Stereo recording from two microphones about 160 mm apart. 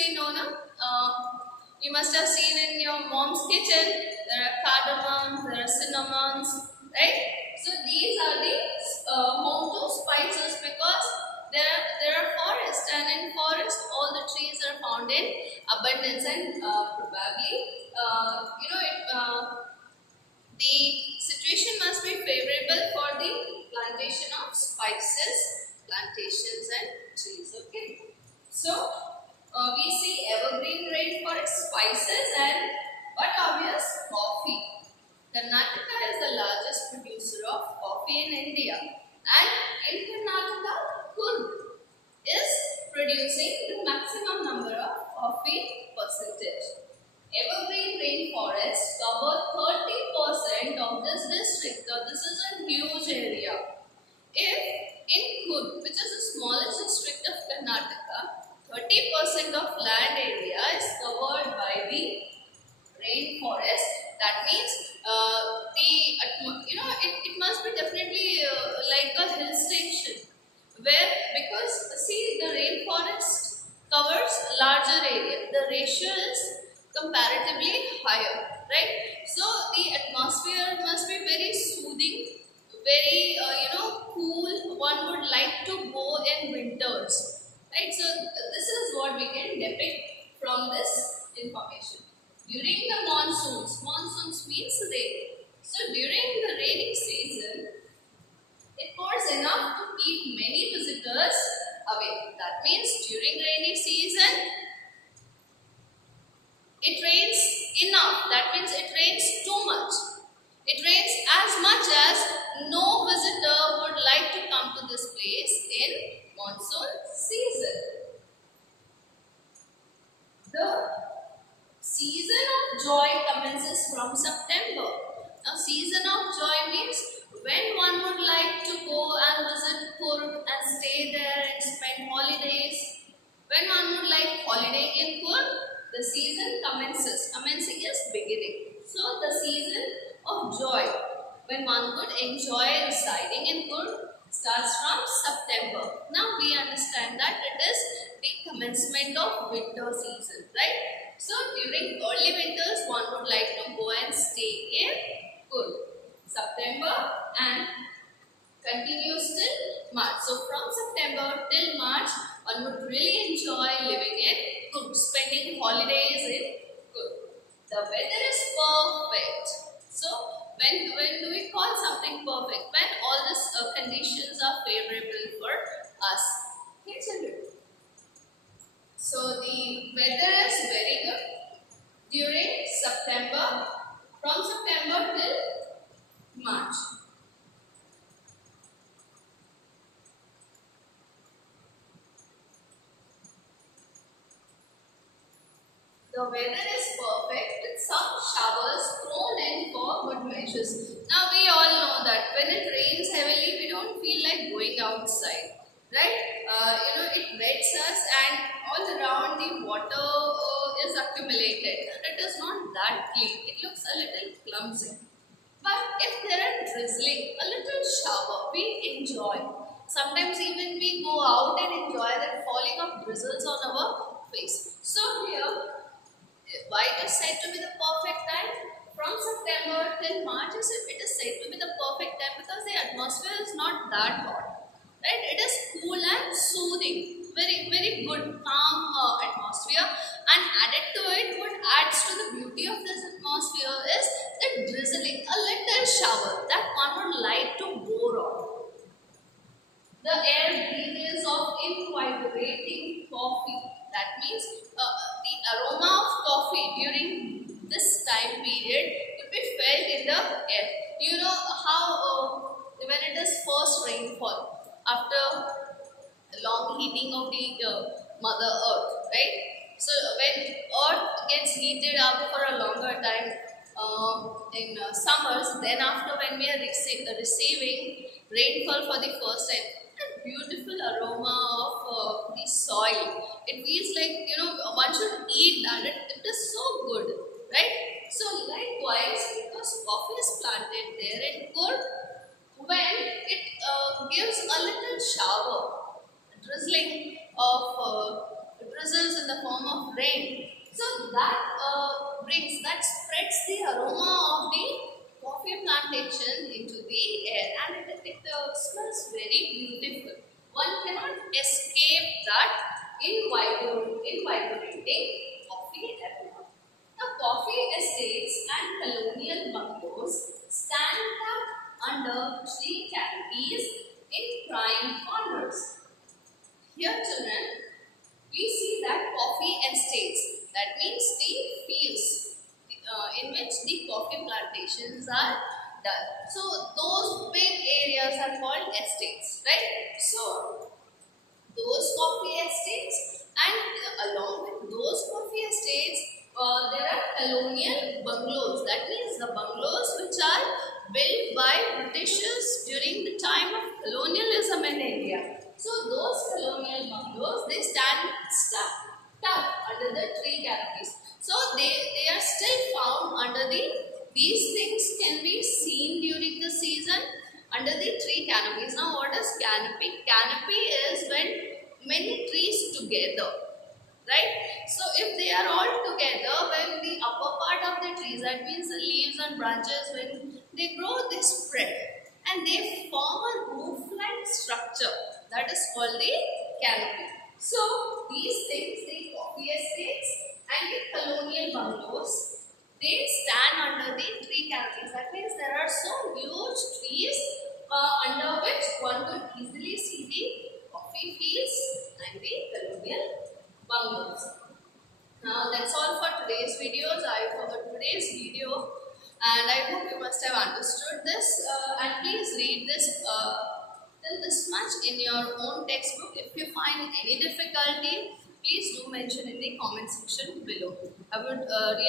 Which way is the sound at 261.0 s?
Centre (ahead or behind).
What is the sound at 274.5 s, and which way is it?
A woman's voice, centre (ahead or behind).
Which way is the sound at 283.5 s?
Centre (ahead or behind).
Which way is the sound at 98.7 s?
10° right (ahead or behind).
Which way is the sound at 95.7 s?
Centre (ahead or behind).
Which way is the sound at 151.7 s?
Centre (ahead or behind).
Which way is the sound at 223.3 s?
Centre (ahead or behind).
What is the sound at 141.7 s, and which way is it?
A woman's voice, 5° right (ahead or behind).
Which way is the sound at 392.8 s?
5° right (ahead or behind).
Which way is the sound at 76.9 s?
Centre (ahead or behind).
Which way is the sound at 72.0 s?
5° right (ahead or behind).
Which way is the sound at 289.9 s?
Centre (ahead or behind).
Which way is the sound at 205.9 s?
15° right (ahead or behind).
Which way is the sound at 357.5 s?
Centre (ahead or behind).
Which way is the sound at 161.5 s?
5° right (ahead or behind).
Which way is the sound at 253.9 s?
5° right (ahead or behind).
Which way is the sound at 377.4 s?
Centre (ahead or behind).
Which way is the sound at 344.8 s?
Centre (ahead or behind).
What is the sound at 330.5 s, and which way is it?
A woman's voice, centre (ahead or behind).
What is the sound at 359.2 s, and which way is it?
A woman's voice, centre (ahead or behind).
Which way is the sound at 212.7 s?
5° right (ahead or behind).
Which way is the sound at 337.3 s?
10° left (ahead or behind).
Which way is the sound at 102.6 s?
Centre (ahead or behind).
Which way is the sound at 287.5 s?
Centre (ahead or behind).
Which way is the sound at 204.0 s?
5° right (ahead or behind).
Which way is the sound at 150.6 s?
Centre (ahead or behind).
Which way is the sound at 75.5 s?
5° right (ahead or behind).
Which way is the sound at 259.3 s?
Centre (ahead or behind).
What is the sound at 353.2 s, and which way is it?
A woman's voice, centre (ahead or behind).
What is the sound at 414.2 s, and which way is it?
A woman's voice, centre (ahead or behind).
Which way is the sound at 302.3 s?
Centre (ahead or behind).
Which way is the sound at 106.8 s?
5° right (ahead or behind).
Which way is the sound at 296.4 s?
5° left (ahead or behind).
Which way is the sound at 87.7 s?
5° right (ahead or behind).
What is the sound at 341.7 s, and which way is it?
A woman's voice, centre (ahead or behind).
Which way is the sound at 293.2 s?
Centre (ahead or behind).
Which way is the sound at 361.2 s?
Centre (ahead or behind).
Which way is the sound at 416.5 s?
10° left (ahead or behind).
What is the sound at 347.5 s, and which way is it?
A woman's voice, centre (ahead or behind).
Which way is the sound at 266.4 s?
Centre (ahead or behind).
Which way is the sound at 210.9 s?
5° right (ahead or behind).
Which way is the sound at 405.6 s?
Centre (ahead or behind).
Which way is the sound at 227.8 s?
Centre (ahead or behind).